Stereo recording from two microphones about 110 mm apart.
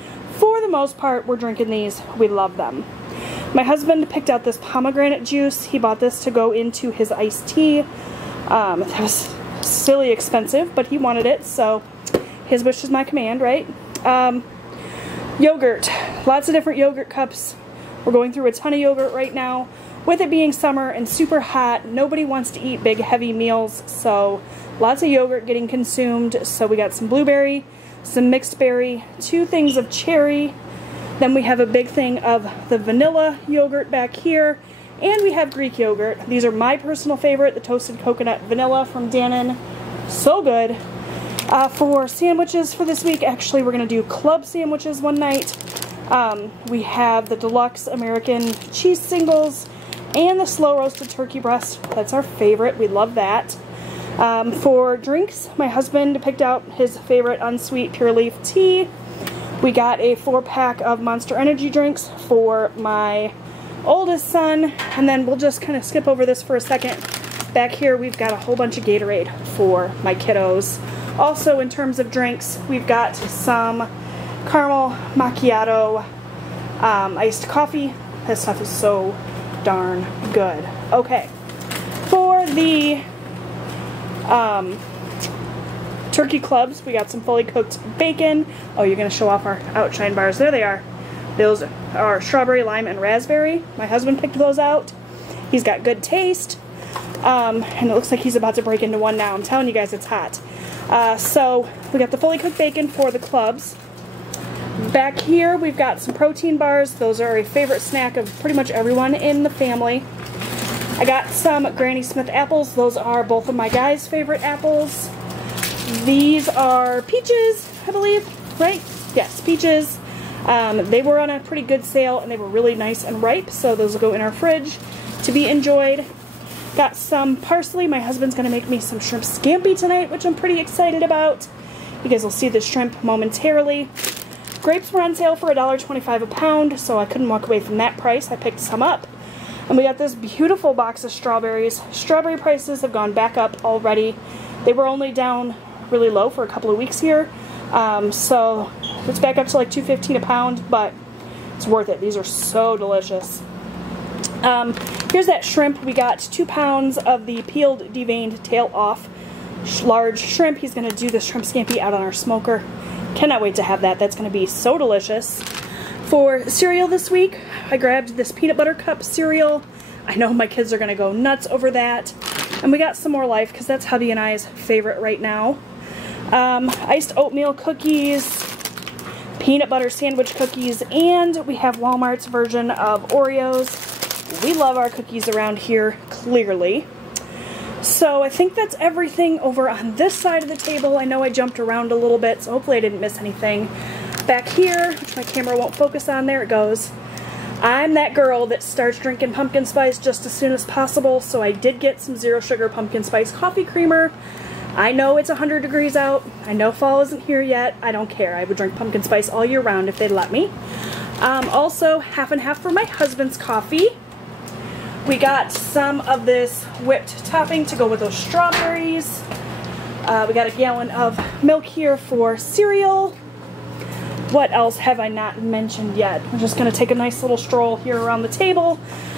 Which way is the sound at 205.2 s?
40° right (ahead or behind).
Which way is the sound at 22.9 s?
20° right (ahead or behind).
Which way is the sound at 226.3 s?
45° right (ahead or behind).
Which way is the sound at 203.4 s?
40° right (ahead or behind).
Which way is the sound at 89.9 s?
10° right (ahead or behind).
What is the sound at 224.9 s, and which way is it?
Speech, 30° right (ahead or behind).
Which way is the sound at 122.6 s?
25° right (ahead or behind).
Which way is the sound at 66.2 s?
10° right (ahead or behind).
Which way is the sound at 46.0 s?
25° right (ahead or behind).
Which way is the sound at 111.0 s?
20° right (ahead or behind).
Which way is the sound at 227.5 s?
20° right (ahead or behind).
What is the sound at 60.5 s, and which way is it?
A child's voice, 5° right (ahead or behind).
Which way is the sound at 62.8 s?
20° right (ahead or behind).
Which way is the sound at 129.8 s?
50° right (ahead or behind).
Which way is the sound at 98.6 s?
30° right (ahead or behind).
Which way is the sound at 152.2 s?
20° right (ahead or behind).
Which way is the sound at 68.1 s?
20° right (ahead or behind).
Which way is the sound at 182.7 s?
20° right (ahead or behind).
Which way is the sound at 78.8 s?
10° right (ahead or behind).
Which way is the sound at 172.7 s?
20° right (ahead or behind).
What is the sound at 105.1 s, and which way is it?
Speech, 5° right (ahead or behind).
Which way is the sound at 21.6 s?
25° right (ahead or behind).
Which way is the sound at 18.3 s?
10° right (ahead or behind).